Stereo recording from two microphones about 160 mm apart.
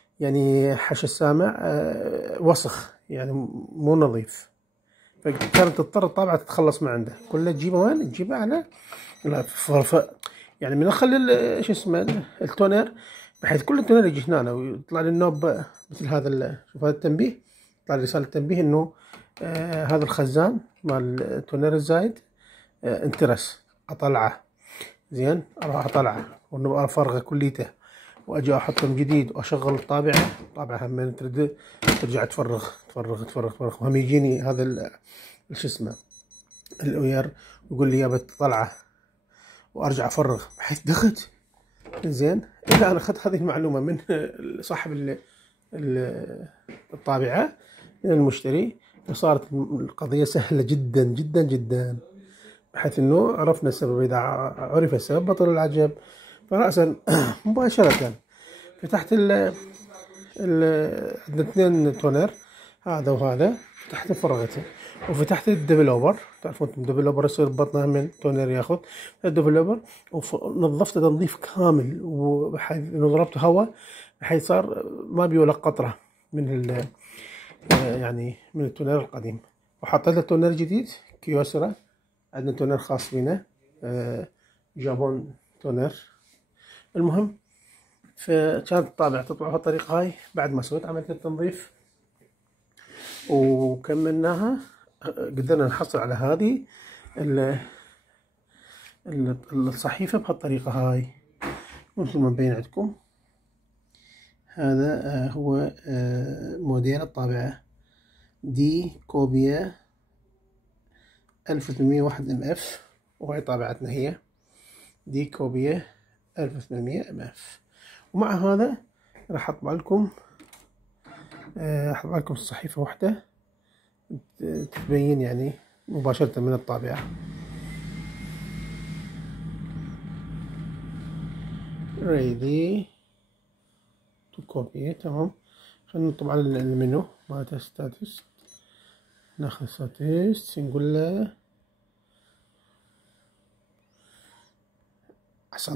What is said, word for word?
يعني حش السامع وسخ يعني مو نظيف، فكانت تضطر الطابعة تتخلص من عنده كلها، تجيبه وين؟ تجيبه على لا ف... يعني من نخلي شو اسمه التونر بحيث كل التونر يجي هنا ويطلع لي النوب مثل هذا. شوف هذا التنبيه، يطلع لي رسالة تنبيه انه آه هذا الخزان مال التونر الزايد آه انترس، اطلعه زين، اروح اطلعه والنوب افرغه كليته واجي احطه من جديد واشغل الطابعه. الطابعه هم ترد ترجع تفرغ تفرغ تفرغ تفرغ وهم يجيني هذا شو اسمه الاوير يقول لي يا طلعه وارجع افرغ بحيث دخت زين. اذا انا اخذت هذه المعلومه من صاحب الطابعه من المشتري صارت القضيه سهله جدا جدا جدا، بحيث انه عرفنا السبب. اذا عرف السبب بطل العجب، فرأسا مباشره فتحت ال ال عندنا اثنين تونر هذا وهذا، فتحت فرغته وفتحت الديفلوبر. تعرفون الديفلوبر يصير بطنه من تونر ياخذ الديفلوبر، ونظفته تنظيف كامل وبحيث انه ضربته هواء بحيث صار ما بي ولا قطره من ال يعني من التونر القديم. وحطيت له تونر جديد كيوسرا، عندنا تونر خاص بنا جابون تونر. المهم فكانت الطابعة تطلع بهالطريقة هاي. بعد ما سويت عملية التنظيف وكملناها قدرنا نحصل على هذه الصحيفة بهالطريقة هاي مثل ما مبين عندكم. هذا هو موديل الطابعة دي كوبيا ألف وثمانمية وواحد ام اف، وهي طابعتنا هي دي كوبيا ألف وثمانمية ام اف. ومع هذا راح اطبع لكم اطبع لكم الصحيفة واحدة تبين يعني مباشرة من الطابعة. ready to copy. تمام، خلينا نطبع على المنيو مالته ستاتس. ناخذ ستاتس نقول له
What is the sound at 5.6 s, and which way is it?
Speech, 20° left (ahead or behind).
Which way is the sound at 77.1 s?
45° left (ahead or behind).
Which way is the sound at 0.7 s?
20° left (ahead or behind).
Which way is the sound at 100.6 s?
10° right (ahead or behind).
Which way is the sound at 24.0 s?
25° left (ahead or behind).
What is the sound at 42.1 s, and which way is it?
Speech, 20° left (ahead or behind).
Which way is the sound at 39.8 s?
20° left (ahead or behind).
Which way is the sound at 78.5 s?
30° left (ahead or behind).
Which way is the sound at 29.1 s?
30° left (ahead or behind).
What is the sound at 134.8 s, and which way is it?
Speech, 25° right (ahead or behind).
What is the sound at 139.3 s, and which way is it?
Speech, 15° right (ahead or behind).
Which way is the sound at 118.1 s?
5° left (ahead or behind).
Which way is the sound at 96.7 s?
20° left (ahead or behind).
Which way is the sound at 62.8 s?
25° left (ahead or behind).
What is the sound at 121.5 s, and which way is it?
Speech, 5° left (ahead or behind).